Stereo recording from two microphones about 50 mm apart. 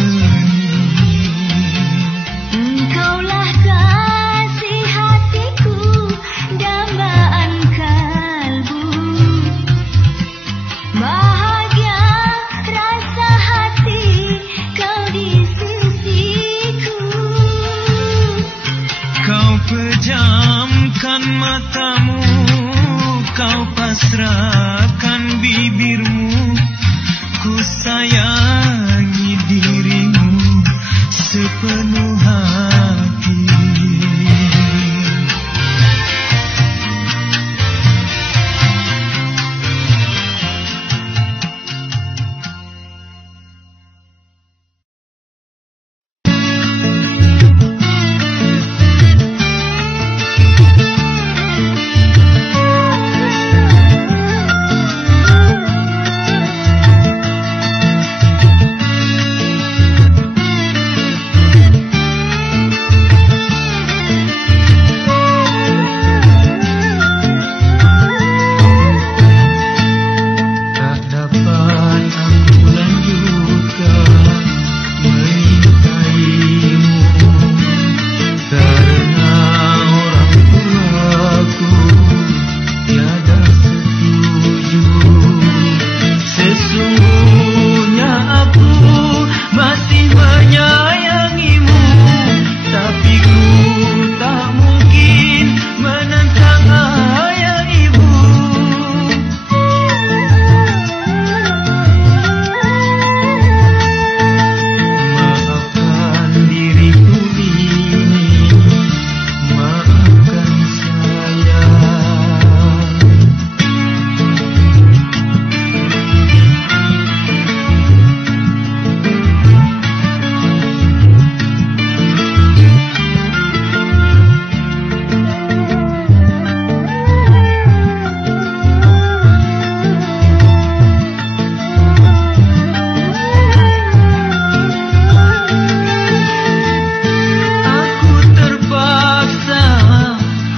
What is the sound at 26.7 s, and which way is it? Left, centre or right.
Music, centre.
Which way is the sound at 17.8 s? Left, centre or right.
Centre.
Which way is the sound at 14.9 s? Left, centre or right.
Centre.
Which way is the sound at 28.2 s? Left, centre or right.
Centre.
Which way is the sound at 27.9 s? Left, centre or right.
Centre.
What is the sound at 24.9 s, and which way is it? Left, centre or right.
Music, centre.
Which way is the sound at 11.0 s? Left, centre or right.
Centre.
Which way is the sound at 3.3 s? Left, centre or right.
Centre.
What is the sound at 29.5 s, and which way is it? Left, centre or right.
Music, centre.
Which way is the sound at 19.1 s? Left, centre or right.
Right.